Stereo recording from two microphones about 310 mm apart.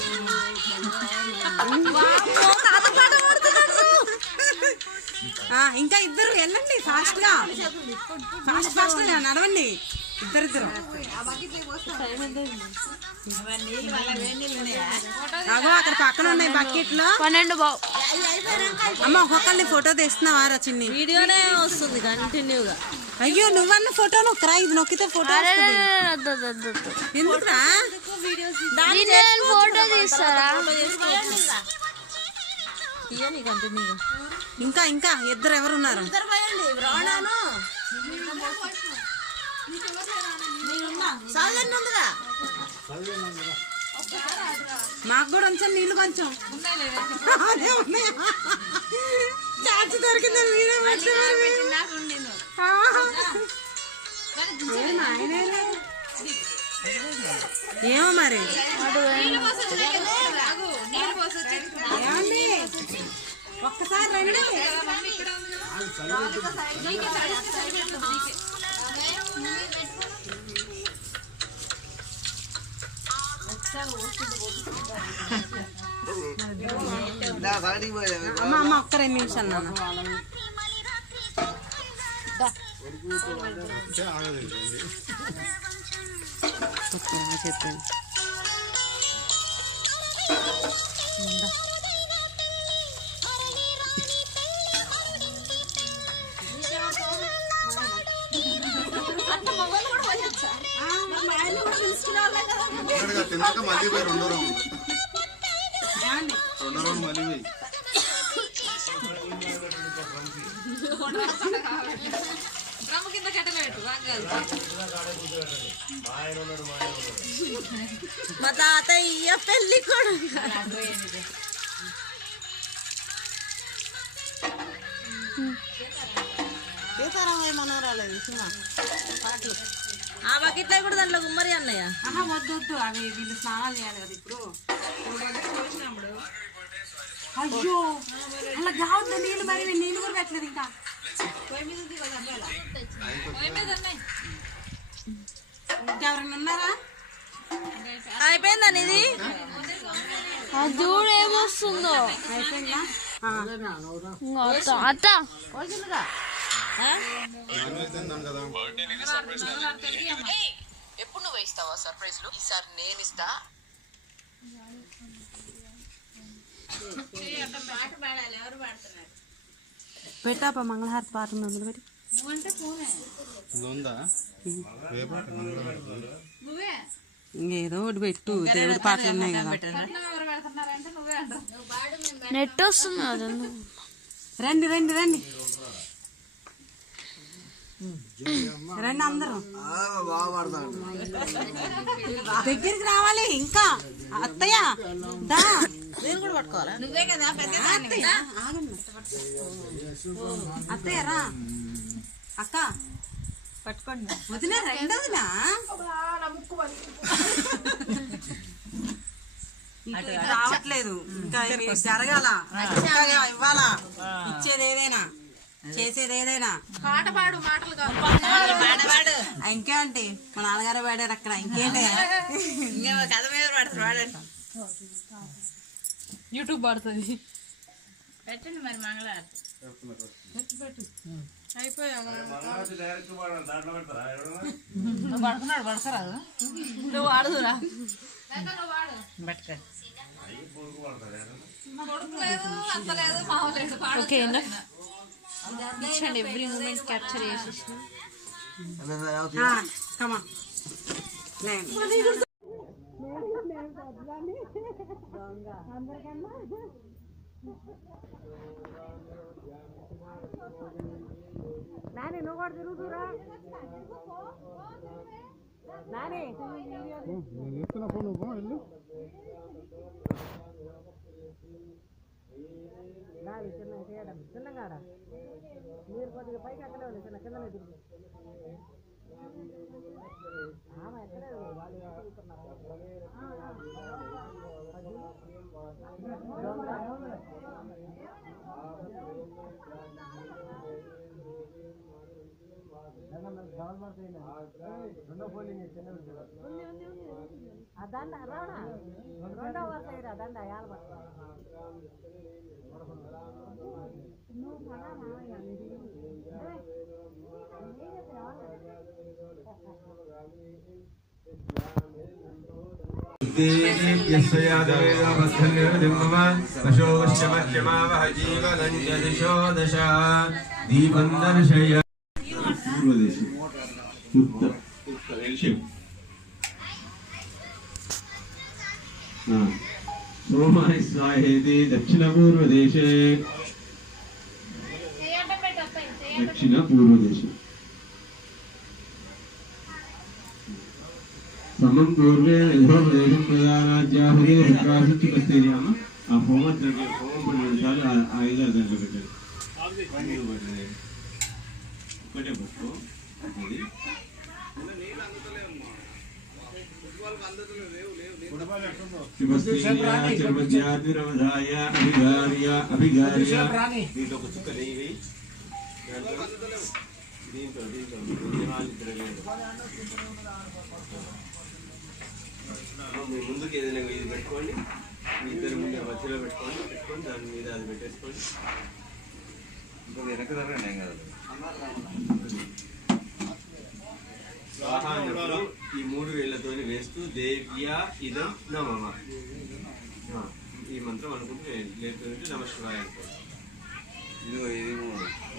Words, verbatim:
ఇంకా ఇద్దరు వెళ్ళండి ఫాస్ట్ గా ఫాస్ట్ ఫాస్ట్ గా నడవండి ఇద్దరిద్దరు. అగో అక్కడ పక్కన ఉన్నాయి బకెట్లో పన్నెండు బావు. అమ్మ ఒక్కొక్కరిని ఫోటో తీస్తున్నావారా చిన్ని? వీడియోనే వస్తుంది కంటిన్యూగా. అయ్యో నువ్వన్న ఫోటో నొక్కరా, ఇది నొక్కితే ఫోటో ఎందుకురా? ఫోటో తీస్తారా? ఇంకా ఇంకా ఇద్దరు ఎవరు ఉన్నారు? మాకు కూడా కొంచెం నీళ్ళు కొంచెం చాచి దొరికింది. ఏమో మరి ఒక్కసారి రండి. అమ్మ అమ్మ ఒక్క రెండు నిమిషాలు నాన్న. చెప్పండి తిన్నాక మళ్ళీ పోయి రెండో రౌండ్ రెండో రౌండ్ మళ్ళీ పోయి కింద కట్టలేదు. మా తాతయ్య పెళ్లి కూడా సీతారామయ్య మనోరాలేదు సినిమా పాటలు. ఆ బకెట్లో కూడా దాంట్లో గుమ్మరి అన్నయ్య. వద్దు వద్దు అవి వీళ్ళు స్నానాలు చేయాలి కదా ఇప్పుడు. అయ్యో అలా కావద్దు నీళ్ళు, మరి నీళ్ళు కూడా పెట్టలేదు ఇంకా. ఇంకెవరైనా ఉన్నారా? అయిపోయిందా ఇది? చూడు ఏమొస్తుందో. అయిపోయిందా అత్త? ఎప్పుడు నువ్వు ఇస్తావా సర్ప్రైజ్లు? ఈసారి నేను ఇస్తా. పెట్టాప మంగళహారతి పాట మొదలు పెట్టి ఏదో ఒకటి పెట్టు. దేవుడి పాటలు ఉన్నాయి కదా. నెట్ వస్తుంది. రండి రండి రండి రండి అందరూ దగ్గరికి రావాలి. ఇంకా అత్తయ్య దా నేను కూడా పట్టుకోవాలా? నువ్వే కదా అత్తయ్య రా. అక్క పట్టుకోండి. వదిలే రెండోదినా రావట్లేదు ఇంకా జరగాల ఇవ్వాలా ఇచ్చేది ఏదైనా. చేసేది ఏదైనా పాట పాడు మాటలు పాడు ఇంకేంటి మా నాన్నగారు పాడారు అక్కడ ఇంకేంటి కథ మీద పాడతారు పాడండి యూట్యూబ్ పడుతుంది పెట్టండి మరి మంగళారతి పడుతున్నాడు పడతారా నువ్వు వాడుదురా okay each and every moment capture చేసేసాం come on name అందరికన్నా నాని నువ్వు కూడా తిరుగుతురా నాని నేను ఇస్తున్నా ఫోన్ నువ్వు వెళ్ళు నాని చిన్న చేయడం చిన్నగాడ మీరు కొద్దిగా పైకి ఎక్కలే ఉంది చిన్న కిందనే తిరుగు ఆమె ఎక్కలేదు వాళ్ళు రెండో పోలింగ్ అదండ రావడా రెండో వరుస అదండ యాభ దీపం దర్శయ పూర్వదేశం ఉత్తర ఉత్తర ఎల్షియం సోమాయ స్వాహేతి దక్షిణ పూర్వదేశే దక్షిణ పూర్వదేశం సమం పూర్వే యథోపదేశం ప్రధానాధ్యాహురే ప్రకాశించి వస్తేనే అమ్మ ఆ హోమ ద్రవ్యం హోమం పది నిమిషాలు ఆ ఐదారు దాంట్లో పెట్టారు ఒకటే పట్టుకో అది చిరమధ్యాద్విరవధాయ అభిగార్య అభిగార్య దీంట్లో ఒక చుక్క నెయ్యి దీంట్లో దీంట్లో ముందుకు ఏదైనా ఇది పెట్టుకోండి ఇద్దరు ముందే మధ్యలో పెట్టుకోండి పెట్టుకొని దాని మీద అది పెట్టేసుకోండి ఇంకా వెనక జరగండి ఏం కాదు స్వాహాన్నప్పుడు ఈ మూడు వేళ్లతో వేస్తూ దేవ్య ఇదం నమః ఈ మంత్రం అనుకుంటే లేకపోతే నమః శివాయ అనుకోండి.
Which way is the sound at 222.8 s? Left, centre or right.
Right.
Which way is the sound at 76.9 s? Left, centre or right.
Centre.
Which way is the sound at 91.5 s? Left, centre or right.
Centre.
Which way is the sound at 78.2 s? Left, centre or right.
Right.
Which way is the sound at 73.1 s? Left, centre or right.
Right.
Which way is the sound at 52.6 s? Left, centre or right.
Right.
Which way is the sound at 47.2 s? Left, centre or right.
Right.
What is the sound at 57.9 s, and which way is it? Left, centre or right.
Speech, right.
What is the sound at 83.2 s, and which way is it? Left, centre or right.
Speech, right.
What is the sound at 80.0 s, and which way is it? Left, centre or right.
Music, right.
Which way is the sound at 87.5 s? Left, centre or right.
Centre.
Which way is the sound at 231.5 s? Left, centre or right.
Right.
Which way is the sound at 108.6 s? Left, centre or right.
Left.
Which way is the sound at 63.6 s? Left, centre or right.
Right.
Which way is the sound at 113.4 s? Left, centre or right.
Centre.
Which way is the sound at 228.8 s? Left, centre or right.
Right.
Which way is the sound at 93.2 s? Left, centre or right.
Centre.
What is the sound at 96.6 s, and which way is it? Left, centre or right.
Music, centre.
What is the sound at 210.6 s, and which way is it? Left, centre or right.
A man's voice, centre.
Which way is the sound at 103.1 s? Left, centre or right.
Centre.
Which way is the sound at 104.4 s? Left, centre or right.
Centre.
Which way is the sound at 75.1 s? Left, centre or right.
Centre.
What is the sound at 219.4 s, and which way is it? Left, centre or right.
Speech, centre.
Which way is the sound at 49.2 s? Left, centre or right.
Right.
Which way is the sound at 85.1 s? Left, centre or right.
Right.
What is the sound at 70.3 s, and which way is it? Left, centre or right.
Stir, right.